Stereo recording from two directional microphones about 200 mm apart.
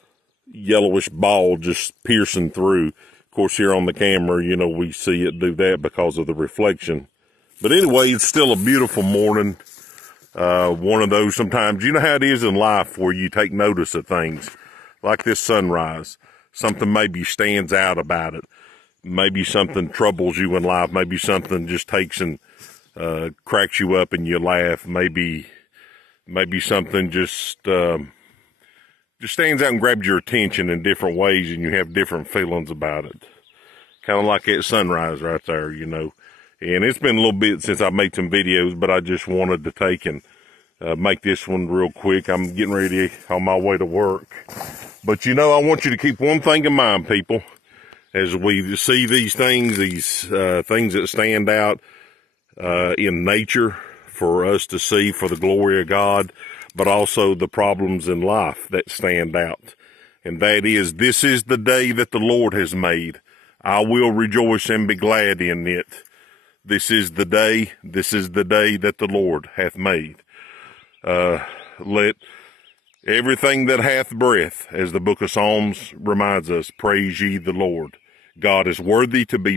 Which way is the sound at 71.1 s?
Centre (ahead or behind).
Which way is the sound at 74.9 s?
Centre (ahead or behind).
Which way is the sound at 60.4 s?
Centre (ahead or behind).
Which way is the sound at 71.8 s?
Centre (ahead or behind).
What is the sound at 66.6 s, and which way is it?
Speech, 5° left (ahead or behind).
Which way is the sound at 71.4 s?
20° left (ahead or behind).